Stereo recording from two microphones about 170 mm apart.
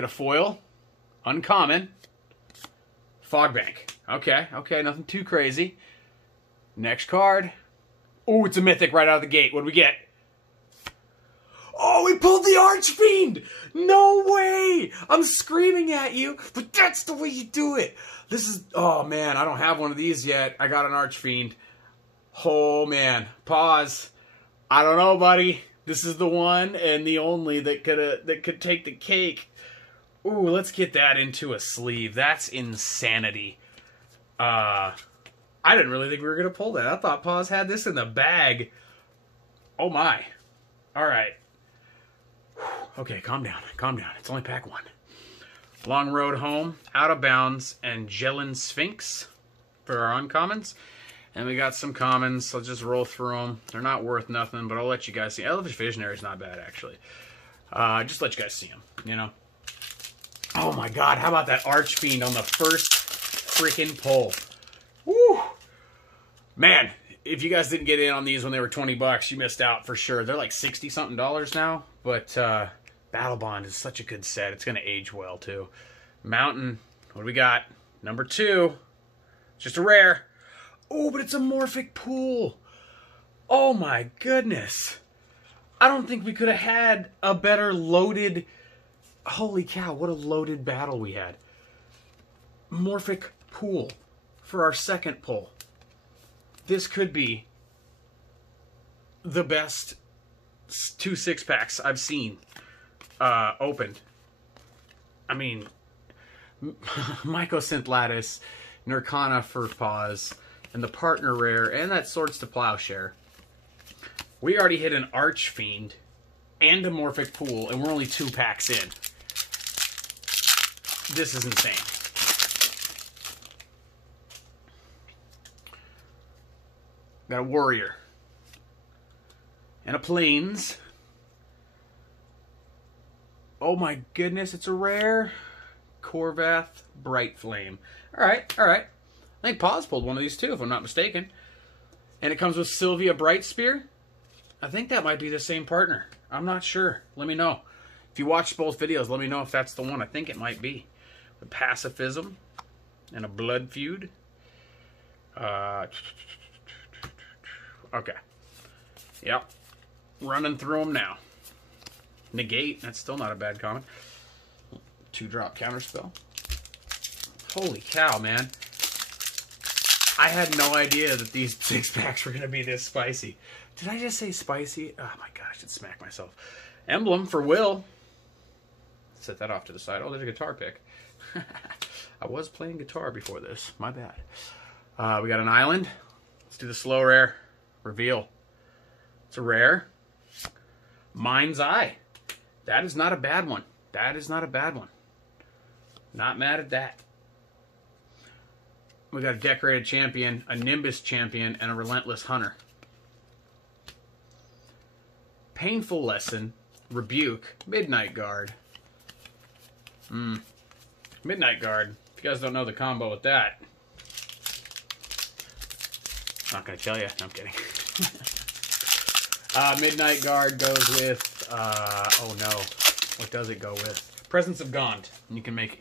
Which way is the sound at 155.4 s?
5° right (ahead or behind).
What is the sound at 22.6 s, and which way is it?
Speech, 20° left (ahead or behind).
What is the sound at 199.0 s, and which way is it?
Speech, 25° left (ahead or behind).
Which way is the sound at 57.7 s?
5° left (ahead or behind).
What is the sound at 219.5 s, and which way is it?
Speech, 25° left (ahead or behind).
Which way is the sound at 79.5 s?
5° right (ahead or behind).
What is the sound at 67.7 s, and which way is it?
Speech, 15° left (ahead or behind).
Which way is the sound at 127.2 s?
20° left (ahead or behind).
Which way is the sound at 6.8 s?
20° left (ahead or behind).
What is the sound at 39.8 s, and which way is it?
Speech, 25° left (ahead or behind).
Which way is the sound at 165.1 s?
30° left (ahead or behind).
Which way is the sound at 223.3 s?
25° left (ahead or behind).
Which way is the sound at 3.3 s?
25° left (ahead or behind).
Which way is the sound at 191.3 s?
25° left (ahead or behind).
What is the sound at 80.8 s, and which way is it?
A man's voice, 20° left (ahead or behind).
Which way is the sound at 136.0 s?
25° left (ahead or behind).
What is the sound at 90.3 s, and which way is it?
Speech, 25° left (ahead or behind).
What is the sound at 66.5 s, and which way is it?
Speech, 15° left (ahead or behind).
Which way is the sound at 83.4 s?
25° left (ahead or behind).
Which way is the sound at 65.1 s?
5° right (ahead or behind).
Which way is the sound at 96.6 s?
25° left (ahead or behind).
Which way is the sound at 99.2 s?
15° left (ahead or behind).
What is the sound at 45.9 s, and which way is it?
Speech, 5° right (ahead or behind).